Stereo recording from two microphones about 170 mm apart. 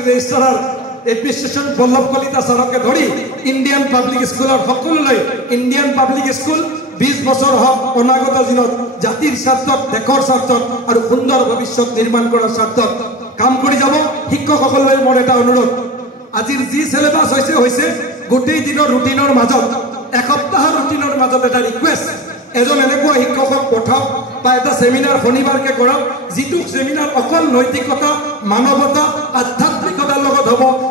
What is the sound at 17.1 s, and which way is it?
Speech, 45° left (ahead or behind).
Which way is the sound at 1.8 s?
45° left (ahead or behind).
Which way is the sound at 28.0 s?
50° left (ahead or behind).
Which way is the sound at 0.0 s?
45° left (ahead or behind).